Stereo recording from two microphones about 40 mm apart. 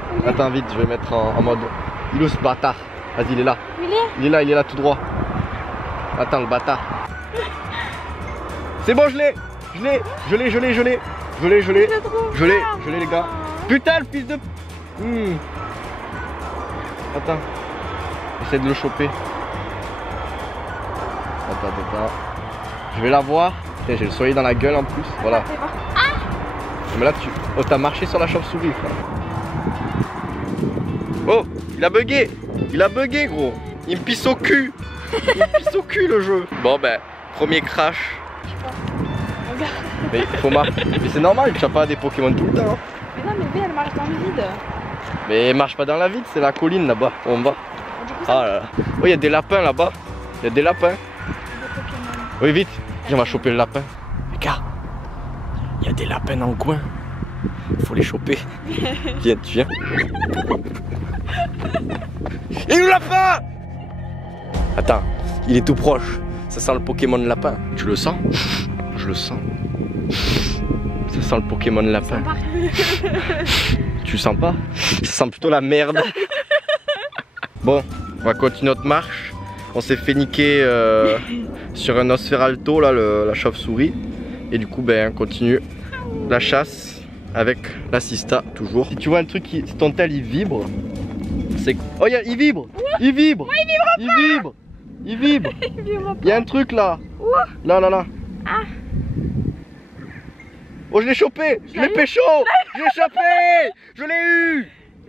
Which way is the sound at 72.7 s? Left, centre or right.
Centre.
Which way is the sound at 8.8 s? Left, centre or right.
Centre.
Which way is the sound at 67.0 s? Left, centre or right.
Centre.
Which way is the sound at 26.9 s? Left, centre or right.
Centre.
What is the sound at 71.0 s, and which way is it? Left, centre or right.
Speech, centre.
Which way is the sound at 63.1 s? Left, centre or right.
Centre.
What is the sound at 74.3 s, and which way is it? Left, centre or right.
Speech, centre.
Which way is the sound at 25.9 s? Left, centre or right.
Centre.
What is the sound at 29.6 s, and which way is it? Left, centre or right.
Music, centre.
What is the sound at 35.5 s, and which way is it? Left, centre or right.
Speech, centre.